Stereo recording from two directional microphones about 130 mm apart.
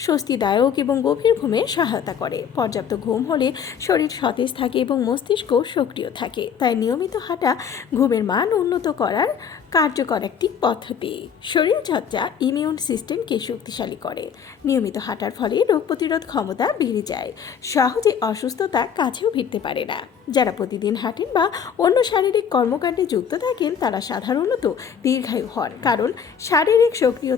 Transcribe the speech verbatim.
স্বস্তিদায়ক এবং গভীর ঘুমে সহায়তা করে। পর্যাপ্ত ঘুম হলে শরীর সতেজ থাকে এবং মস্তিষ্ক সক্রিয় থাকে। তাই নিয়মিত হাঁটা ঘুমের মান উন্নত করার কার্যকর একটি পদ্ধতি। শরীরচর্চা ইমিউন সিস্টেমকে শক্তিশালী করে। নিয়মিত হাঁটার ফলে রোগ প্রতিরোধ ক্ষমতা বেড়ে যায়। সহজে অসুস্থতা কাছেও ভিড়তে পারে না। যারা প্রতিদিন হাঁটেন বা অন্য শারীরিক কর্মকাণ্ডে যুক্ত থাকেন তারা সাধারণত দীর্ঘায়ু হন, কারণ শারীরিক সক্রিয়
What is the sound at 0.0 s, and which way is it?
A woman's voice, 30° left (ahead or behind).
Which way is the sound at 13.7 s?
35° left (ahead or behind).